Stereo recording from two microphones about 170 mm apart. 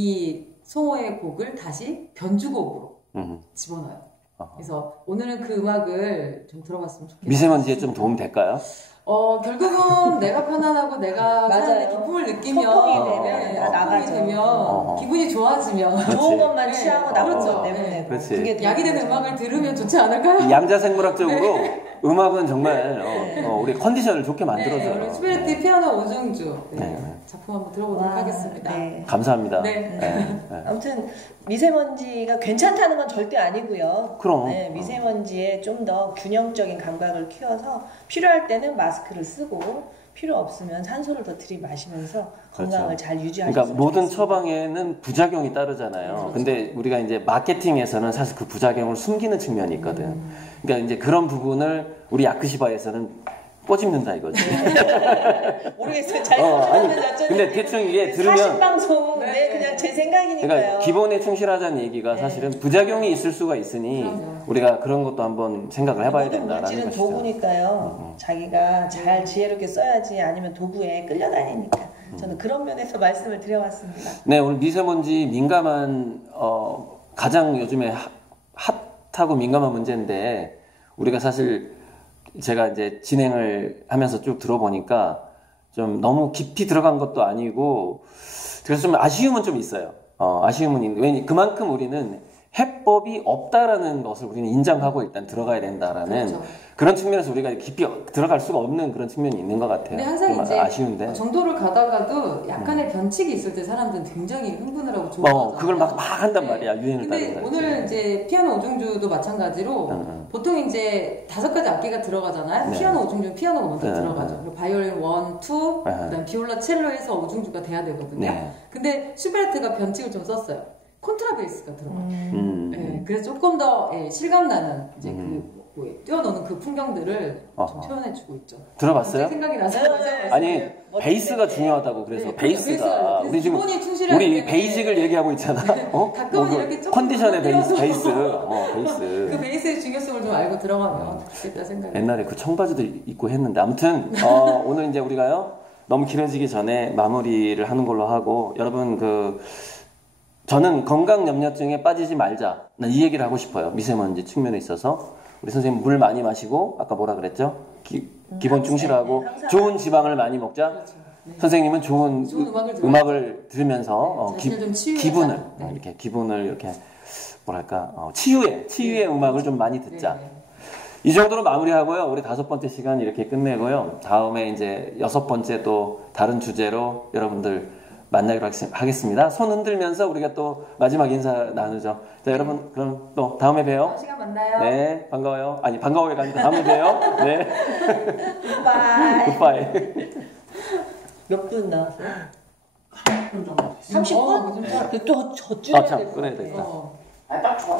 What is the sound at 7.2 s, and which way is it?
Speech, 5° left (ahead or behind).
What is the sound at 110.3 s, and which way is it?
A woman's voice, 35° right (ahead or behind).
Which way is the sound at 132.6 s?
25° right (ahead or behind).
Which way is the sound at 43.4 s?
65° right (ahead or behind).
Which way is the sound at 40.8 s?
45° right (ahead or behind).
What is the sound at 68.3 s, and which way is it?
Music, 90° right.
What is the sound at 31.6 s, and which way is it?
A woman's voice, 45° right (ahead or behind).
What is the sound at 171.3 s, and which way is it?
Speech, centre (ahead or behind).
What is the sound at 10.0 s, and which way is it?
Speech, 30° right (ahead or behind).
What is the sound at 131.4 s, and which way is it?
A man's voice, 5° left (ahead or behind).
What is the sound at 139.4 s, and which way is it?
A woman's voice, 80° right.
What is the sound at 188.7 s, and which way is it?
Speech, 50° right (ahead or behind).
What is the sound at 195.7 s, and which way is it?
A man's voice, centre (ahead or behind).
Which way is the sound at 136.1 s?
30° right (ahead or behind).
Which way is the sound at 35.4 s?
45° right (ahead or behind).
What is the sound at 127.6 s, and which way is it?
A woman's voice, 30° right (ahead or behind).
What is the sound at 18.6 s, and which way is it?
Speech, 30° right (ahead or behind).